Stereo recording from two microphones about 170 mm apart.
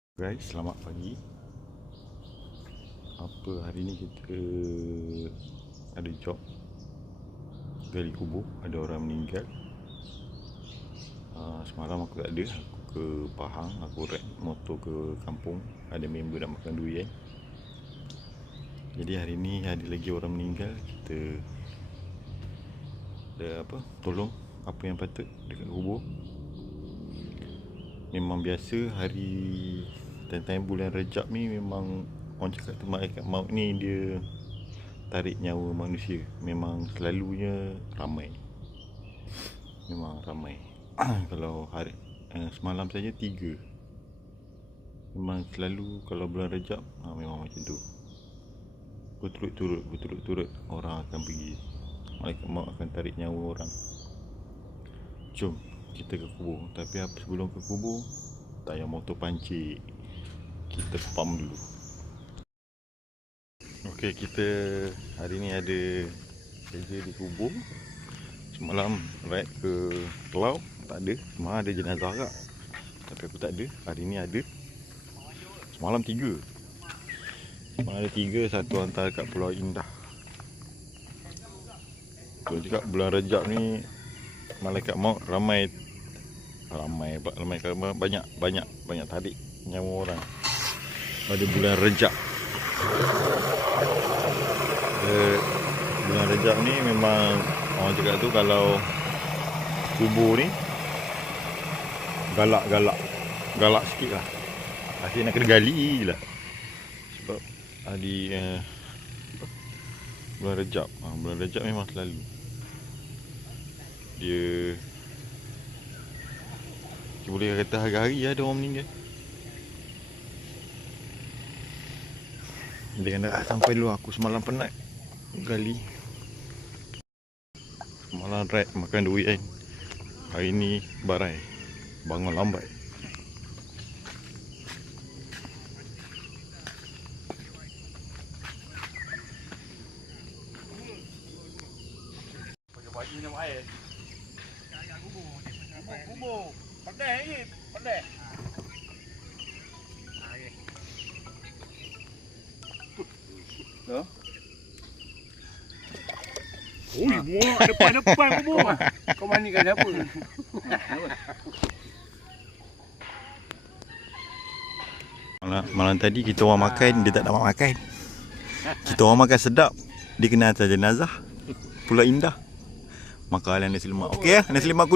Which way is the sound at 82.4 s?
5° right (ahead or behind).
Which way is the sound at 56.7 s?
Centre (ahead or behind).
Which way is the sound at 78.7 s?
20° right (ahead or behind).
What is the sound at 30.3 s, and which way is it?
Speech, centre (ahead or behind).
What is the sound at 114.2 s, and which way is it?
Speech, centre (ahead or behind).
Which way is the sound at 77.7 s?
35° right (ahead or behind).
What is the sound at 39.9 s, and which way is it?
Speech, centre (ahead or behind).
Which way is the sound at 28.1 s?
5° right (ahead or behind).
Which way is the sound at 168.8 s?
15° left (ahead or behind).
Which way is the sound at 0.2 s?
5° right (ahead or behind).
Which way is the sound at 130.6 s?
5° right (ahead or behind).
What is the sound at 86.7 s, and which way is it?
Speech, 5° left (ahead or behind).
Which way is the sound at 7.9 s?
5° right (ahead or behind).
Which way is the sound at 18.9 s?
Centre (ahead or behind).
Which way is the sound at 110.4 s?
Centre (ahead or behind).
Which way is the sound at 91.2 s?
25° right (ahead or behind).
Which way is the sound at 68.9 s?
10° left (ahead or behind).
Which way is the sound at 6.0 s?
5° right (ahead or behind).